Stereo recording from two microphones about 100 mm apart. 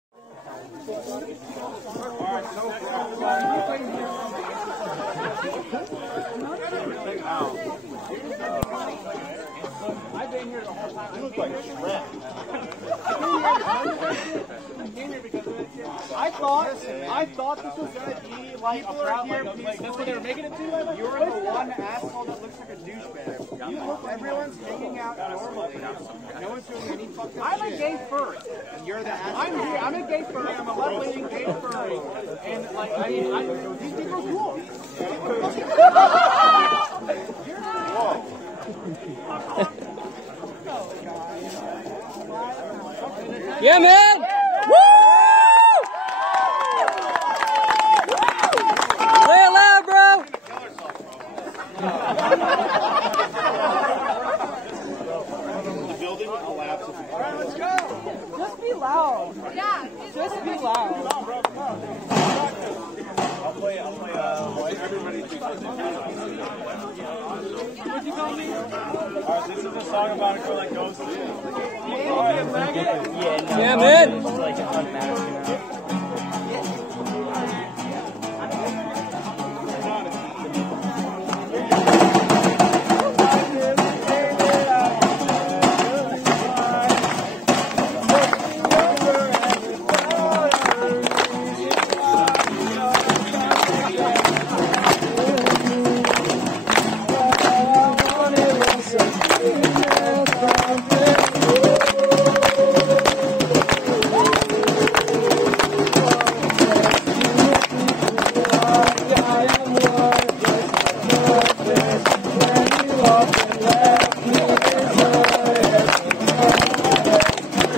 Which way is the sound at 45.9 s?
5° right (ahead or behind).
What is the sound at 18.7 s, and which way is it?
Speech, centre (ahead or behind).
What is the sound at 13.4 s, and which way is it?
Speech, centre (ahead or behind).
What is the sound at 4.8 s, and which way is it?
Chatter, 15° right (ahead or behind).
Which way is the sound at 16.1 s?
Centre (ahead or behind).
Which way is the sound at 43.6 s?
65° right (ahead or behind).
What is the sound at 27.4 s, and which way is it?
A man's voice, 5° right (ahead or behind).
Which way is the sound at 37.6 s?
Centre (ahead or behind).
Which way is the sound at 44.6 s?
45° right (ahead or behind).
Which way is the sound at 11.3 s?
5° right (ahead or behind).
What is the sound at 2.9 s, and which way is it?
Speech, 30° right (ahead or behind).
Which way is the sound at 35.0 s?
10° right (ahead or behind).